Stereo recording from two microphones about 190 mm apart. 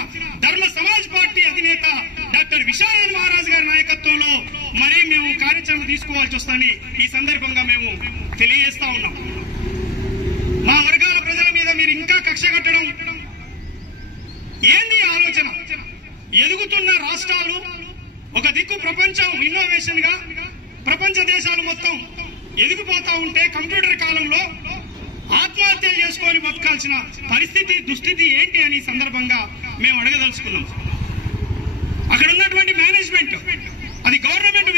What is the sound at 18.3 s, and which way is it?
A man's voice, 65° right (ahead or behind).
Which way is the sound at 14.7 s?
65° right (ahead or behind).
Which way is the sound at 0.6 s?
65° right (ahead or behind).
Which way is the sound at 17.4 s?
65° right (ahead or behind).